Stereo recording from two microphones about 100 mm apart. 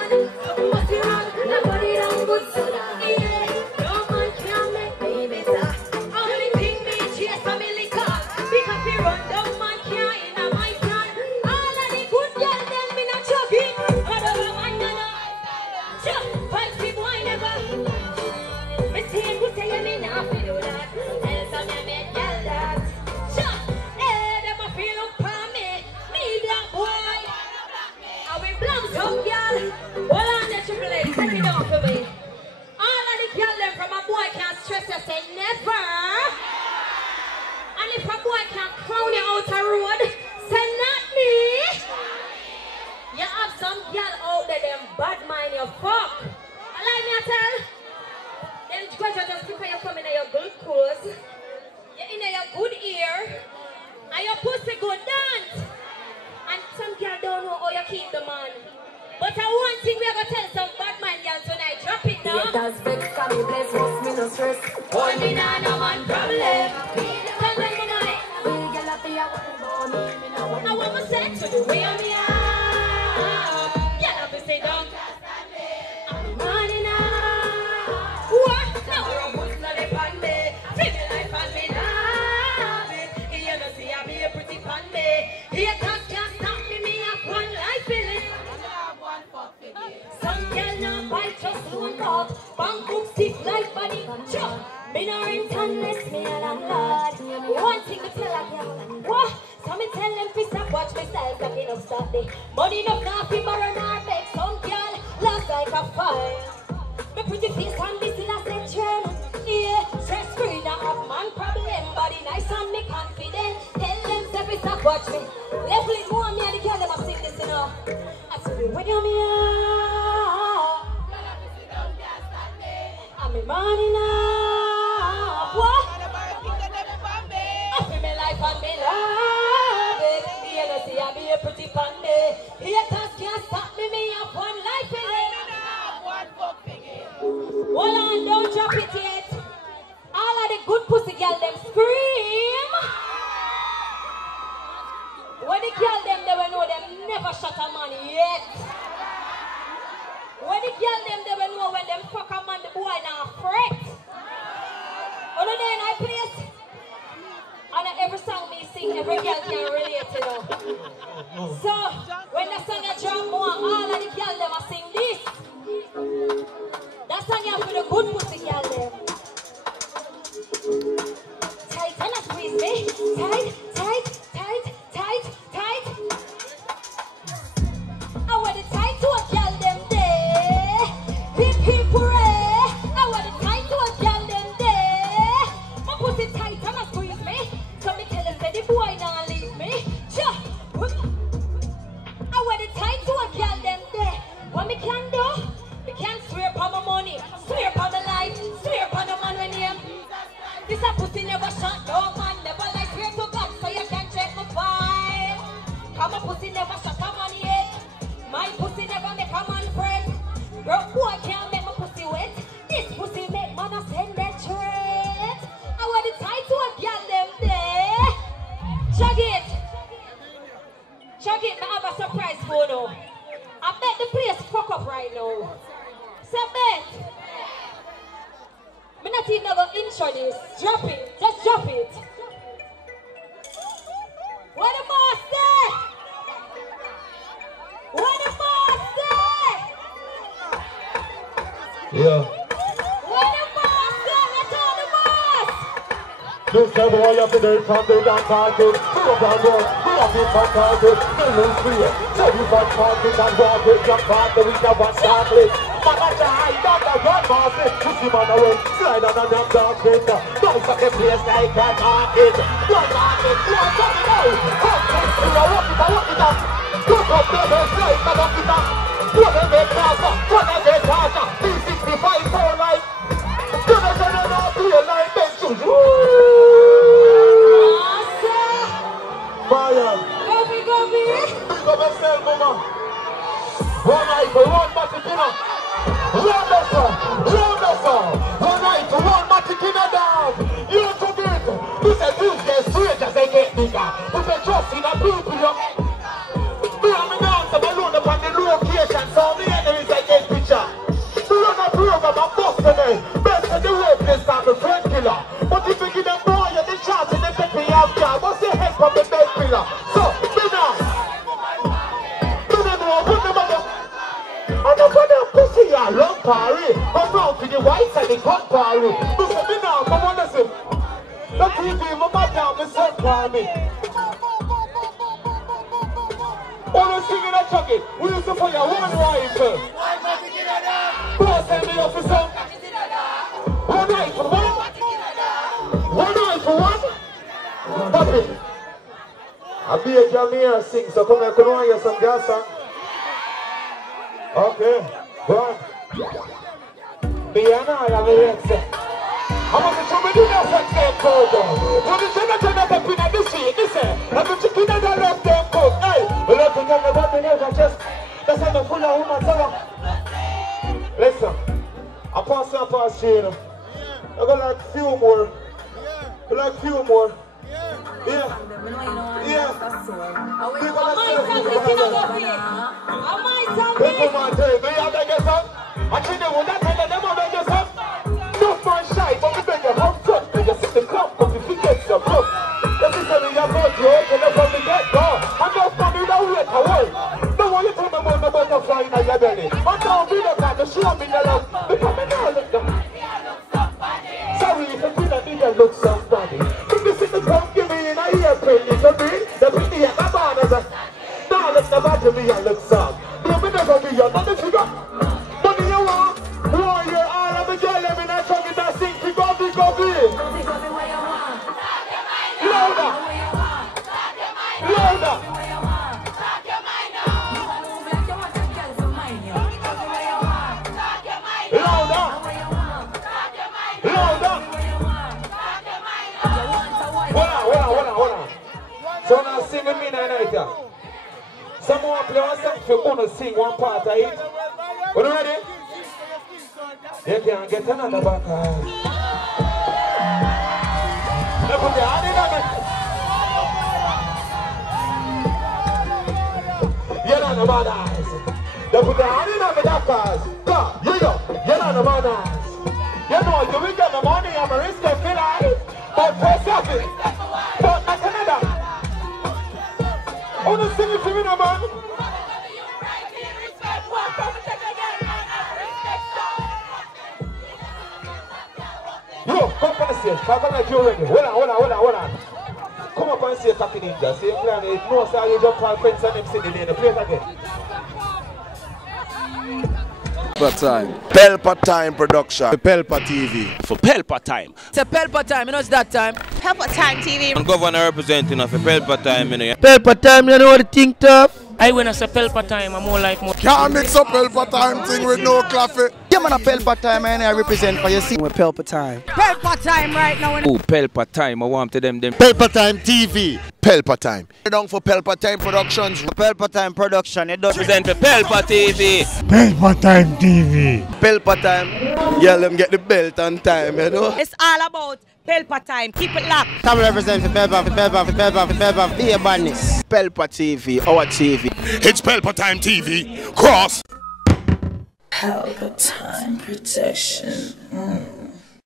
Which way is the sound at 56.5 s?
15° left (ahead or behind).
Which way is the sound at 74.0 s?
40° left (ahead or behind).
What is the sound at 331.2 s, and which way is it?
Music, 20° left (ahead or behind).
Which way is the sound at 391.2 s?
15° left (ahead or behind).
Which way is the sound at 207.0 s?
20° left (ahead or behind).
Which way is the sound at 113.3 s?
10° left (ahead or behind).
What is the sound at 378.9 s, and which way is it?
Music, 15° left (ahead or behind).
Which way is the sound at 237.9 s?
35° left (ahead or behind).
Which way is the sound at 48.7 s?
20° left (ahead or behind).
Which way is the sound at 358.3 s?
10° left (ahead or behind).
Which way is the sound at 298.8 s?
15° left (ahead or behind).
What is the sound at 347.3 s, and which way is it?
Speech, 15° left (ahead or behind).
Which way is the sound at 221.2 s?
15° left (ahead or behind).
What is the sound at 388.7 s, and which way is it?
Music, 15° left (ahead or behind).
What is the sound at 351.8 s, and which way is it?
Speech, 10° left (ahead or behind).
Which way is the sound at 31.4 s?
45° right (ahead or behind).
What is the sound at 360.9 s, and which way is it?
Music, 15° left (ahead or behind).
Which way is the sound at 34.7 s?
10° left (ahead or behind).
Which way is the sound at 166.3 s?
40° left (ahead or behind).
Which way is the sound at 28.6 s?
15° left (ahead or behind).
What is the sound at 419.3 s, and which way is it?
Music, 15° left (ahead or behind).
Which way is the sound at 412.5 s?
15° left (ahead or behind).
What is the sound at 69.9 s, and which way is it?
Music, 45° left (ahead or behind).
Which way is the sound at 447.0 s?
35° left (ahead or behind).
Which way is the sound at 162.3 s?
10° left (ahead or behind).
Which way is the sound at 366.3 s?
35° left (ahead or behind).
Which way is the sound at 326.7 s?
10° left (ahead or behind).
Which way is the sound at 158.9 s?
15° left (ahead or behind).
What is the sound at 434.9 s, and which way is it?
Music, 20° left (ahead or behind).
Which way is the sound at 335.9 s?
15° left (ahead or behind).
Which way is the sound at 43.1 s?
20° left (ahead or behind).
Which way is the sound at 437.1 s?
25° left (ahead or behind).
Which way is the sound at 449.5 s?
30° left (ahead or behind).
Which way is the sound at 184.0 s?
15° left (ahead or behind).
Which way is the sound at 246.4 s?
25° left (ahead or behind).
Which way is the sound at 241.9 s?
30° left (ahead or behind).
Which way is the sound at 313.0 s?
10° left (ahead or behind).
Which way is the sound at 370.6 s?
40° left (ahead or behind).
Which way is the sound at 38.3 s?
5° right (ahead or behind).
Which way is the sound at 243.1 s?
30° left (ahead or behind).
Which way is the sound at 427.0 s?
20° left (ahead or behind).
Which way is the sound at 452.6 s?
15° left (ahead or behind).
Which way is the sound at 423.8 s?
15° left (ahead or behind).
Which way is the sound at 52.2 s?
10° left (ahead or behind).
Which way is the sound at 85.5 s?
10° left (ahead or behind).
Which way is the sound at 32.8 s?
40° right (ahead or behind).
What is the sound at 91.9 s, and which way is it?
Music, 20° left (ahead or behind).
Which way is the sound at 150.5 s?
15° left (ahead or behind).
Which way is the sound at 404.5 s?
25° right (ahead or behind).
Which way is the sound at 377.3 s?
10° left (ahead or behind).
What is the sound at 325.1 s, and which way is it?
Music, 50° right (ahead or behind).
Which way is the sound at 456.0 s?
15° left (ahead or behind).